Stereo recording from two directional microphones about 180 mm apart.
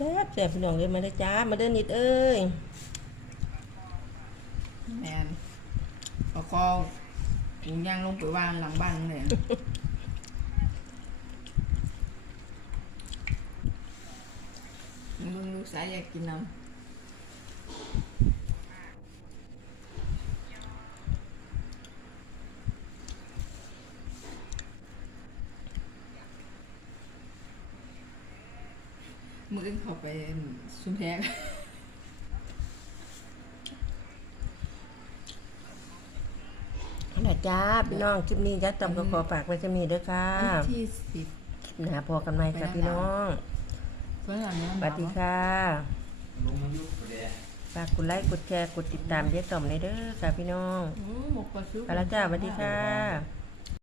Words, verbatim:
แซ่บแซ่บพี่น้องเลยมาเลยจ้ามาเดินนิดเอ้ยแมนพอคอปูย่างลงไปวางหลังบ้านเลยมึงลูกสายอยากกินน้ำมือเข้าไปซุ่มแพกนะจ้าพี่น้องคลิปนี้ยัดจำก็ขอฝากไว้จะมีด้วยค่ะที่สิบนะพอกันไหมครับพี่น้องสวัสดีค่ะฝากกดไลค์กดแชร์กดติดตามยัดจำเลยเด้อค่ะพี่น้องไปแล้วจ้าสวัสดีค่ะ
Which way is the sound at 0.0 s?
35° left (ahead or behind).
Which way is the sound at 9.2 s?
45° left (ahead or behind).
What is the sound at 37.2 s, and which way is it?
Speech, 20° left (ahead or behind).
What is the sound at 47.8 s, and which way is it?
Speech, 10° left (ahead or behind).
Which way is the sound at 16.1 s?
65° right (ahead or behind).